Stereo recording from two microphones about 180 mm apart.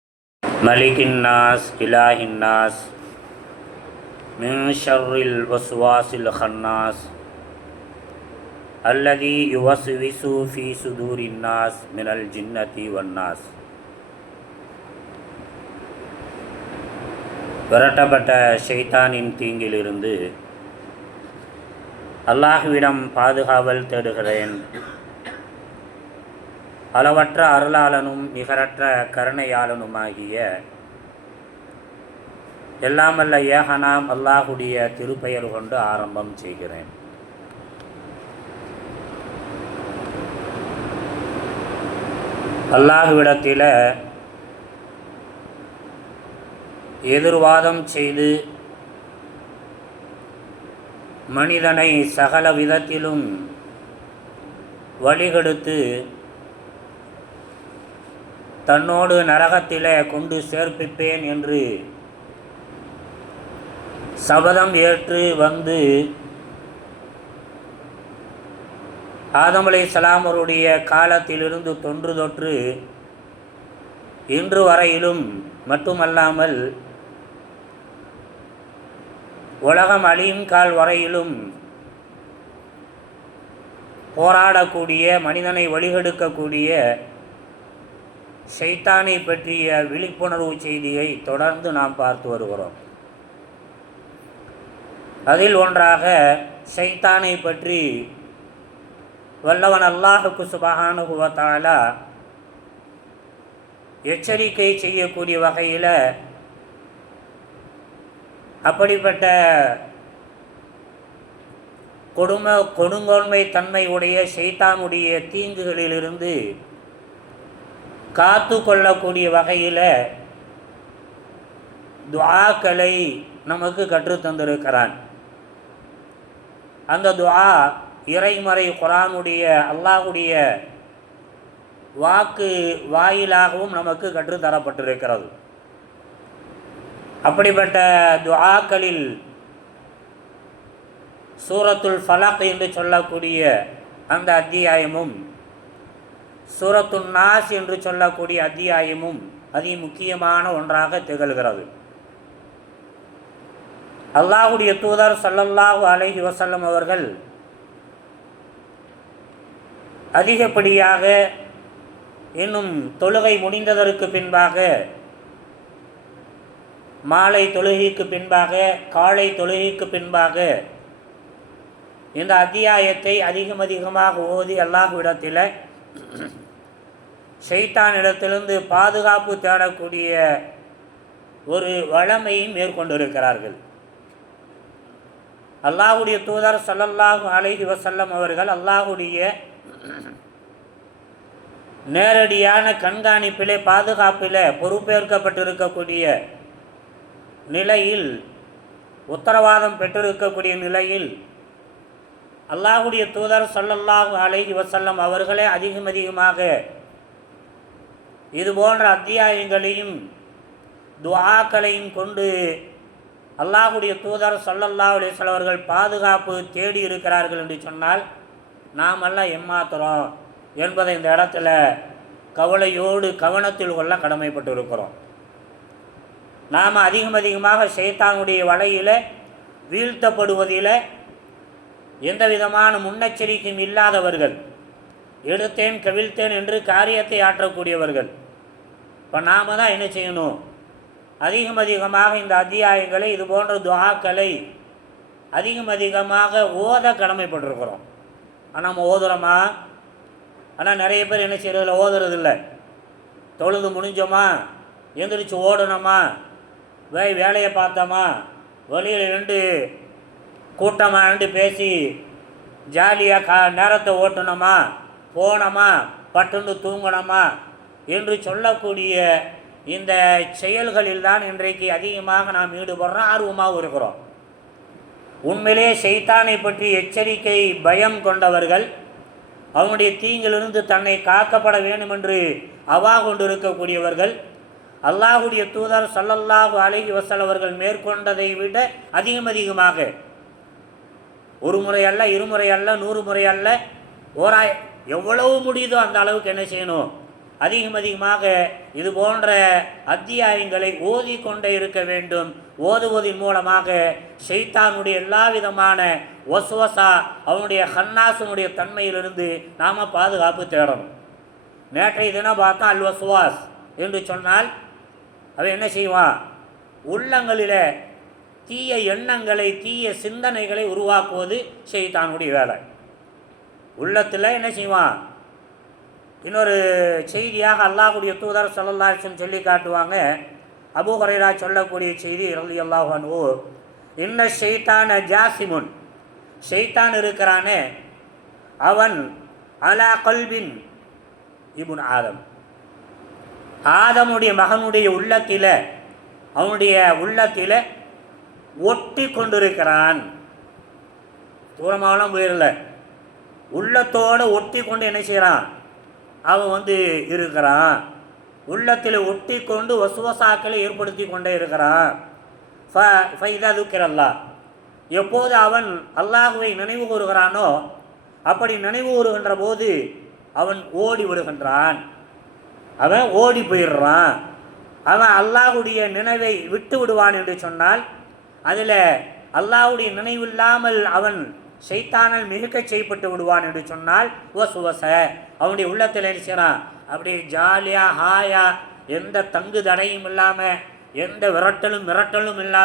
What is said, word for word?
मलिकिन्नास इलाहिन्नास मिन शर्रिल वस्वासिल खन्नास अल्लज़ी युवस्विसु फ़ी सुदूरिन्नास मिनल जिन्नति वन्नास। விரட்டப்பட்ட ஷைத்தானின் தீங்கிலிருந்து அல்லாஹ்விடம் பாதுகாவல் தேடுகிறேன். அளவற்ற அருளாளனும் நிகரற்ற கருணையாளனுமாகிய எல்லாமல்ல ஏகனாம் அல்லாஹுடைய திருப்பெயர் கொண்டு ஆரம்பம் செய்கிறேன். அல்லாஹ்விடத்தில் எதிர்வாதம் செய்து மனிதனை சகல விதத்திலும் வழிகெடுத்து தன்னோடு நரகத்திலே கொண்டு சேர்ப்பிப்பேன் என்று சபதம் ஏற்று வந்து ஆதம் அலைஹிஸ்ஸலாம் அவருடைய காலத்திலிருந்து தொன்று தொற்று இன்று வரையிலும் மட்டுமல்லாமல் உலகம் அழியும் கால் வரையிலும் போராடக்கூடிய மனிதனை வழிகெடுக்கக்கூடிய ஷைத்தானை பற்றிய விழிப்புணர்வு செய்தியை தொடர்ந்து நாம் பார்த்து வருகிறோம். அதில் ஒன்றாக ஷைத்தானை பற்றி வல்லவன் அல்லாஹுக்கு சுப்ஹானஹு வ தஆலா எச்சரிக்கை செய்யக்கூடிய வகையில் அப்படிப்பட்ட கொடும கொடுங்கோன்மை தன்மை உடைய ஷைத்தானுடைய தீங்குகளிலிருந்து காத்து கொள்ளக்கூடிய வகையில் துஆக்களை நமக்கு கற்றுத்தந்திருக்கிறான். அந்த துஆ இறைமறை குர்ஆனுடைய அல்லாஹுடைய வாக்கு வாயிலாகவும் நமக்கு கற்றுத்தரப்பட்டிருக்கிறது. அப்படிப்பட்ட துஆக்களில் சூரத்துல் ஃபலக் என்று சொல்லக்கூடிய அந்த அத்தியாயமும் சூரத்துன் நாஸ் என்று சொல்லக்கூடிய அத்தியாயமும் அதி முக்கியமான ஒன்றாக திகழ்கிறது. அல்லாஹுடைய தூதர் ஸல்லல்லாஹு அலைஹி வஸல்லம் அவர்கள் அதிகப்படியாக இன்னும் தொழுகை முடிந்ததற்கு பின்பாக, மாலை தொழுகைக்கு பின்பாக, காலை தொழுகைக்கு பின்பாக இந்த அத்தியாயத்தை அதிகம் அதிகமாக ஓதி அல்லாஹ்விடத்தில் ஷைத்தானிடத்திலிருந்து பாதுகாப்பு தேடக்கூடிய ஒரு வழமையும் மேற்கொண்டிருக்கிறார்கள். அல்லாஹுடைய தூதர் ஸல்லல்லாஹு அலைஹி வஸல்லம் அவர்கள் அல்லாஹுடைய நேரடியான கண்காணிப்பிலே பாதுகாப்பில் பொறுப்பேற்கப்பட்டிருக்கக்கூடிய நிலையில், உத்தரவாதம் பெற்றிருக்கக்கூடிய நிலையில் அல்லாஹுடைய தூதர் ஸல்லல்லாஹு அலைஹி வஸல்லம் அவர்களே அதிகம் அதிகமாக இது போன்ற அத்தியாயங்களையும் துஆக்களையும் கொண்டு அல்லாஹுடைய தூதர் ஸல்லல்லாஹு அலைஹி வஸல்லம் அவர்கள் பாதுகாப்பு தேடி இருக்கிறார்கள் என்று சொன்னால் நாமெல்லாம் ஏமாத்துறோம் என்பதை இந்த இடத்துல கவலையோடு கவனத்தில் கொள்ள கடமைப்பட்டு இருக்கிறோம். நாம் அதிகம் அதிகமாக ஷைத்தானுடைய வலையில் வீழ்த்தப்படுவதில் எந்த விதமான முன்னெச்சரிக்கையும் இல்லாதவர்கள், எடுத்தேன் கவிழ்த்தேன் என்று காரியத்தை ஆற்றக்கூடியவர்கள். இப்போ நாம் தான் என்ன செய்யணும்? அதிகம் அதிகமாக இந்த அத்தியாயங்களை இது போன்ற துஆக்களை அதிகம் அதிகமாக ஓத கடமைப்பட்டிருக்கிறோம். ஆனால் நம்ம ஓதுறோமா? ஆனால் நிறைய பேர் என்ன செய்கிறதில்ல, ஓதுறதில்லை. தொழுது முடிஞ்சோமா, எந்திரிச்சு ஓடணுமா, வே வேலையை பார்த்தோமா, வெளியில் ரெண்டு கூட்டமாக ரெண்டு பேசி ஜாலியாக கா நேரத்தை ஓட்டணுமா, போனோமா, பட்டுண்டு தூங்கணுமா என்று சொல்லக்கூடிய இந்த செயல்களில் தான் இன்றைக்கு அதிகமாக நாம் ஈடுபடுறோம், ஆர்வமாக இருக்கிறோம். உண்மையிலே ஷைத்தானை பற்றி எச்சரிக்கை பயம் கொண்டவர்கள், அவனுடைய தீங்கிலிருந்து தன்னை காக்கப்பட வேண்டும் என்று அவா கொண்டு இருக்கக்கூடியவர்கள், அல்லாஹுடைய தூதர் ஸல்லல்லாஹு அலைஹி வஸல்லம் அவர்கள் மேற்கொண்டதை விட அதிகம் அதிகமாக ஒரு முறை அல்ல, இருமுறை அல்ல, நூறு முறை அல்ல, ஓராய் எவ்வளவு முடியுதோ அந்த அளவுக்கு என்ன செய்யணும்? அதிகம் அதிகமாக இது போன்ற அத்தியாயங்களை ஓதி கொண்டே இருக்க வேண்டும். ஓதுவதன் மூலமாக ஷைத்தானுடைய எல்லா விதமான வஸ்வஸா, அவனுடைய ஹன்னாசனுடைய தன்மையிலிருந்து நாம் பாதுகாப்பு தேடணும். நேற்றைய தினம் பார்த்தா அல் வஸ்வாஸ் என்று சொன்னால் அவன் என்ன செய்வான்? உள்ளங்களில் தீய எண்ணங்களை, தீய சிந்தனைகளை உருவாக்குவது ஷைத்தானுடைய வேலை. உள்ளத்தில் என்ன செய்வான்? இன்னொரு செய்தியாக அல்லாஹுடைய தூதர் ஸல்லல்லாஹு அலைஹி வஸல்லம் சொல்லி காட்டுவாங்க. அபூ ஹுரைரா சொல்லக்கூடிய செய்தி ரலியல்லாஹு அன்ஹு, இன்ன ஷைத்தான ஜாசிமுன், ஷைத்தான் இருக்கிறானே அவன் அலா கல்பின் இப்னு ஆதம், ஆதமுடைய மகனுடைய உள்ளத்தில், அவனுடைய உள்ளத்தில் ஒட்டி கொண்டிருக்கிறான். தூரமாகலாம் போயிடல, உள்ளத்தோடு ஒட்டி கொண்டு என்ன செய்கிறான்? அவன் வந்து இருக்கிறான். உள்ளத்தில் ஒட்டி கொண்டு வசுவசாக்களை ஏற்படுத்தி கொண்டே இருக்கிறான். ஃப ஃபைதா துக்கிரல்லா, எப்போது அவன் அல்லாஹுவை நினைவு கூறுகிறானோ அப்படி நினைவு கூறுகின்ற போது அவன் ஓடி விடுகின்றான், அவன் ஓடி போயிடுறான். அவன் அல்லாஹுடைய நினைவை விட்டு விடுவான் என்று சொன்னால் அதில் அல்லாஹுடைய நினைவில்லாமல் அவன் ஷைத்தானால் மிகச் செய்யப்பட்டு விடுவான் என்று சொன்னால் வசுவச, அவனுடைய உள்ளத்தில் நினைச்சான் அப்படி ஜாலியாக ஹாயா, எந்த தங்கு தடையும் இல்லாமல், எந்த விரட்டலும் மிரட்டலும் இல்லாமல்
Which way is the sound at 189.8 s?
20° left (ahead or behind).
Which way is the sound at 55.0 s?
10° left (ahead or behind).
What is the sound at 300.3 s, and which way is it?
A woman's voice, 25° left (ahead or behind).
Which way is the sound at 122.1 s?
20° left (ahead or behind).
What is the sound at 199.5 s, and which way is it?
A man's voice, 15° left (ahead or behind).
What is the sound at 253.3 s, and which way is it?
A man's voice, 20° left (ahead or behind).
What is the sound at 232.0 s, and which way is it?
A man's voice, 25° left (ahead or behind).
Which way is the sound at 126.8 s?
20° left (ahead or behind).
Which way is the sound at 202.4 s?
20° left (ahead or behind).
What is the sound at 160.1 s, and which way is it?
A man's voice, 15° left (ahead or behind).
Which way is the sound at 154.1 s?
15° left (ahead or behind).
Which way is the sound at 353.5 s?
20° left (ahead or behind).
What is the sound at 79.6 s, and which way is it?
A man's voice, 15° left (ahead or behind).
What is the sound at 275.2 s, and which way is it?
A man's voice, 20° left (ahead or behind).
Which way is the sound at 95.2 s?
15° left (ahead or behind).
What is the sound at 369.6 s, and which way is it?
A woman's voice, 20° left (ahead or behind).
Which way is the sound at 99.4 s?
20° left (ahead or behind).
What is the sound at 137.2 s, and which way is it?
A man's voice, 20° left (ahead or behind).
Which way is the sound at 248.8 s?
20° left (ahead or behind).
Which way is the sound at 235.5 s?
25° left (ahead or behind).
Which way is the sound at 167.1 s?
20° left (ahead or behind).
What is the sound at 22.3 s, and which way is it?
Mantra, 5° left (ahead or behind).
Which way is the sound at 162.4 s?
20° left (ahead or behind).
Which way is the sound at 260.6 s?
20° left (ahead or behind).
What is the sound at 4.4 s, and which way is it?
Mantra, 10° left (ahead or behind).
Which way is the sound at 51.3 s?
15° left (ahead or behind).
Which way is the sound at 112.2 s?
20° left (ahead or behind).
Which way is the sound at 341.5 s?
20° left (ahead or behind).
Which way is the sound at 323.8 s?
20° left (ahead or behind).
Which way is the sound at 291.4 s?
25° left (ahead or behind).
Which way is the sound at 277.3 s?
15° left (ahead or behind).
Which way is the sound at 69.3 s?
15° left (ahead or behind).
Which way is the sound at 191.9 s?
25° left (ahead or behind).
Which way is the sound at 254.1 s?
20° left (ahead or behind).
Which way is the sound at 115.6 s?
15° left (ahead or behind).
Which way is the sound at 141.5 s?
20° left (ahead or behind).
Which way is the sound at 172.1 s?
20° left (ahead or behind).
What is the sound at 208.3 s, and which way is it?
A man's voice, 20° left (ahead or behind).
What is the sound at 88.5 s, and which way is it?
A man's voice, 15° left (ahead or behind).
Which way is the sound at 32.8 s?
15° left (ahead or behind).